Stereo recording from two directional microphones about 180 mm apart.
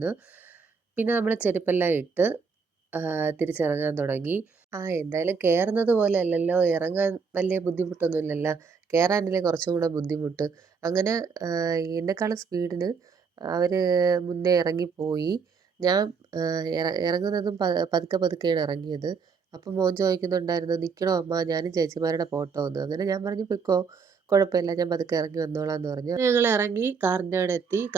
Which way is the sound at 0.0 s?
5° right (ahead or behind).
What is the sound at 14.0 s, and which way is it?
Speech, 20° right (ahead or behind).